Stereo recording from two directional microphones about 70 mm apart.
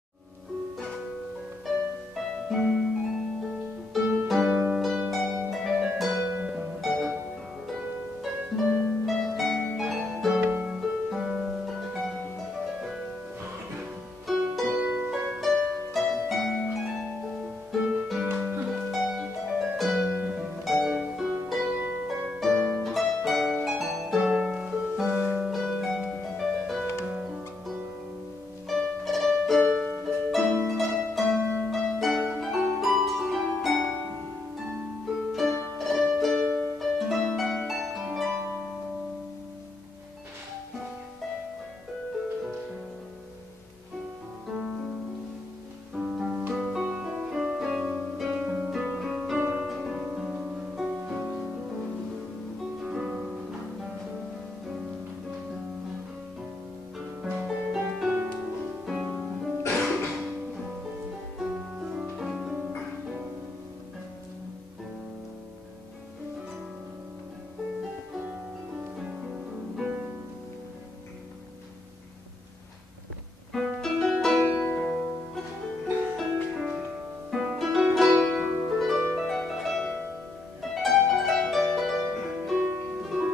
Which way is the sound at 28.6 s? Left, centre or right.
Centre.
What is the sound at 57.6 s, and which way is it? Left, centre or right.
Music, centre.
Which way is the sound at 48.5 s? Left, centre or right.
Centre.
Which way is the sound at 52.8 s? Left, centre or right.
Centre.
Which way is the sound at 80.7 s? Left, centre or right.
Centre.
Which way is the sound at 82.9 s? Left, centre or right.
Centre.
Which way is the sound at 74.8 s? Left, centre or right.
Centre.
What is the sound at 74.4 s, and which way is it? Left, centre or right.
Music, left.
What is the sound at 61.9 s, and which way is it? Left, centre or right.
Music, centre.